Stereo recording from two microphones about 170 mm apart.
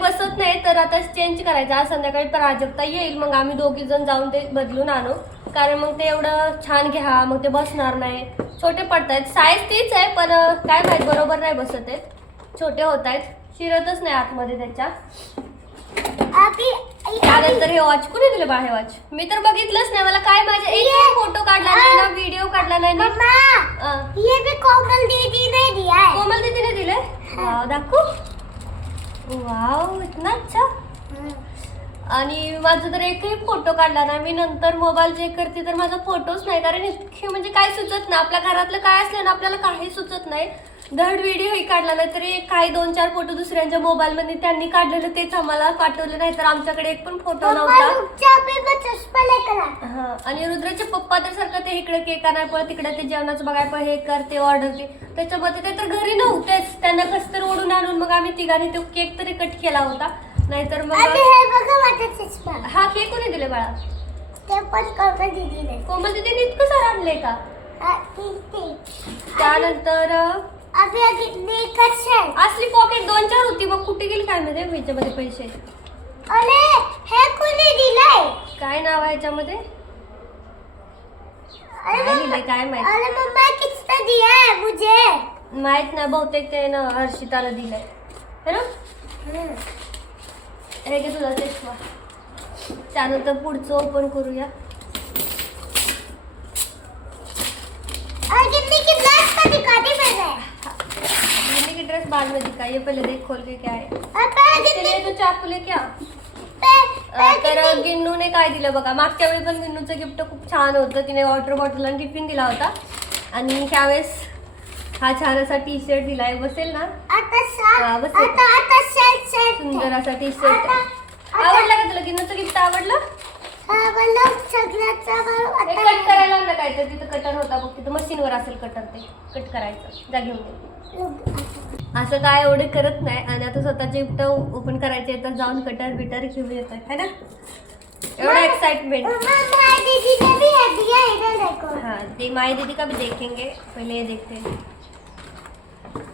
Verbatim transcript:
बसत नाही तर आता चेंज करायचं. आज संध्याकाळी प्राजक्ता येईल मग आम्ही दोघी जण जाऊन ते बदलून आणू, कारण मग ते एवढं छान घ्या मग ते बसणार नाही, छोटे पडतायत. साईज तीच आहे पण काय माहिती बरोबर नाही बसत आहेत, छोटे होत आहेत, शिरतच नाही आतमध्ये त्याच्या. त्यानंतर हे वॉच कुणी दिले बा? हे वॉच मी तर बघितलंच नाही, मला काय माझा एक फोटो काढला नाही ना, व्हिडिओ काढला नाही ना. ये भी कोमल दीदीने दिया है. कोमल दीदीने दिले? वाव, दाखवू. वाव, इतना अच्छा. आणि माझा तर एकही फोटो काढला नाही. मी नंतर मोबाईल चेक करते तर माझा फोटोच नाही, कारण इतके म्हणजे काय सुचत नाही. आपल्या घरातलं काय असलं ना आपल्याला काही सुचत नाही. धड व्हिडिओही काढला नाही तरी काही दोन चार फोटो दुसऱ्यांच्या मोबाईलमध्ये त्यांनी काढलेलं तेच आम्हाला पाठवलं, नाही तर आमच्याकडे एक पण फोटो नव्हता. हा, आणि रुद्राचे पप्पा तर सारखं ते इकडे केक आणाय पण तिकडे ते जेवणाचं बघाय पण हे करते ऑर्डर ते, त्याच्यामध्ये ते तर घरी नव्हतेच. त्यांना कसं तर ओढून आणून मग आम्ही तिघांनी तो केक तरी कट केला होता, नाहीतर मग. हा केक कोणी दिले बाळा? कोमल दीदीने. कोमल दीदीने इतकं सारं आणलंय का? त्यानंतर असली पॉकेट दोन चार होती मग कुठे गेली काय माहिती ह्याच्यामध्ये पैसे. अरे हे कोणी दिलंय? काय नाव आहे ह्याच्यामध्ये? काय माहिती. अरे मम्मा किसने दिया है? मुझे माहित नाही, बहुतेक ते ना हर्षिताला दिलंय है ना. हे घे तुझा चष्मा. त्यानंतर पुढचं ओपन करूया. की ड्रेस बाद में दिखा, ये पहले देख खोल के क्या है. इसके लिए तो चाकू ले क्या. तर गिन्नूने काय दिलं बघा. मागच्या वेळी पण गिन्नूचं गिफ्ट खूप छान होतं, तिने वॉटर बॉटल आणि टिफिन दिला होता, आणि ह्यावेळेस हा छान असा टी शर्ट दिलाय. बसेल ना? सुंदर असा टी शर्ट. आवडला का तुला? गिन्नूचं गिफ्ट आवडलं? कट करायला ना काय तर तिथं कटर होता बघ, तिथं मशीनवर असेल कटर, ते कट करायचं. जा घेऊन ये. असं काय एवढे करत नाही, आणि आता स्वतःचे गिफ्ट ओपन करायचे तर जाऊन कटर बिटर घेऊन येतात है ना. एवढा एक्साइटमेंट. हाँ, ते माई दीदी का भी देखेंगे, पहले ये देखते हैं.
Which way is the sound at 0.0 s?
15° left (ahead or behind).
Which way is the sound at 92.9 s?
10° left (ahead or behind).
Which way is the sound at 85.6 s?
15° left (ahead or behind).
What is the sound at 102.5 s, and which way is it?
A woman's voice, 15° left (ahead or behind).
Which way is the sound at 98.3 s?
20° right (ahead or behind).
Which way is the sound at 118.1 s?
15° right (ahead or behind).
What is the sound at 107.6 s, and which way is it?
A woman's voice, 15° left (ahead or behind).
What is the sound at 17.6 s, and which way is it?
A woman's voice, 15° left (ahead or behind).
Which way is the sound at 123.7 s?
20° right (ahead or behind).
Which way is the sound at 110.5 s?
15° left (ahead or behind).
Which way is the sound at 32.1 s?
10° left (ahead or behind).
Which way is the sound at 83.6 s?
15° right (ahead or behind).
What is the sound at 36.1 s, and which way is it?
A woman's voice, 15° left (ahead or behind).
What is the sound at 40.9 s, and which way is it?
A woman's voice, 15° left (ahead or behind).